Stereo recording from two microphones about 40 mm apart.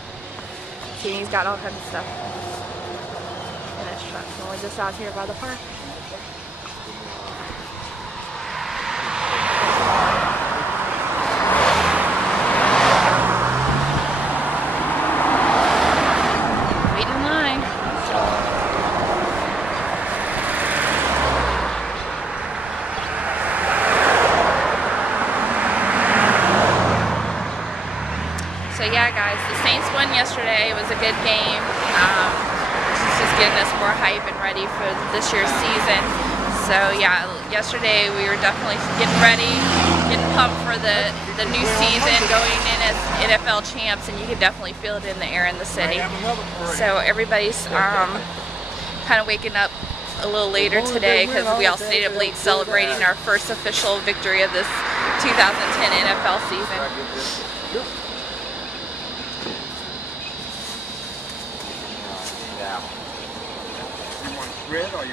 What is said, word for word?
See, he's got all kinds of stuff in his truck. And we're just out here by the park. Waiting in line. So yeah, guys, the Saints won yesterday. It was a good game. Um, it's just getting us more hype and ready for this year's season. So yeah, yesterday we were definitely getting ready, getting pumped for the, the new season, going in as N F L champs, and you can definitely feel it in the air in the city. So everybody's um, kind of waking up a little later today because we all stayed up late celebrating our first official victory of this two thousand ten N F L season. Red or you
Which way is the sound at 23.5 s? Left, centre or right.
Right.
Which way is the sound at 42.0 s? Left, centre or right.
Centre.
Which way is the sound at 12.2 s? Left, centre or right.
Left.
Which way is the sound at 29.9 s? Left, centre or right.
Centre.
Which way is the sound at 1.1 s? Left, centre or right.
Right.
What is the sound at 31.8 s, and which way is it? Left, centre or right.
Speech, right.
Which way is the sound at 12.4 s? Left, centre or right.
Left.